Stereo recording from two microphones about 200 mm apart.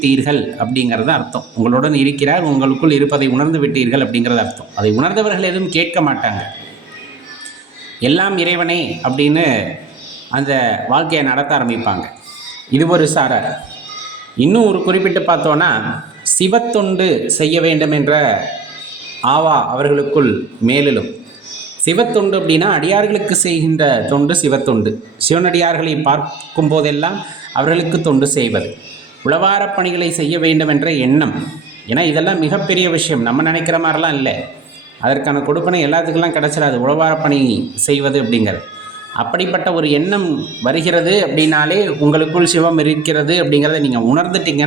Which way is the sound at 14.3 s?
40° right (ahead or behind).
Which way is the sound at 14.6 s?
20° right (ahead or behind).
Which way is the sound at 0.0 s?
35° right (ahead or behind).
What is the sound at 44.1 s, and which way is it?
Speech, 35° right (ahead or behind).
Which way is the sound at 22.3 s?
25° right (ahead or behind).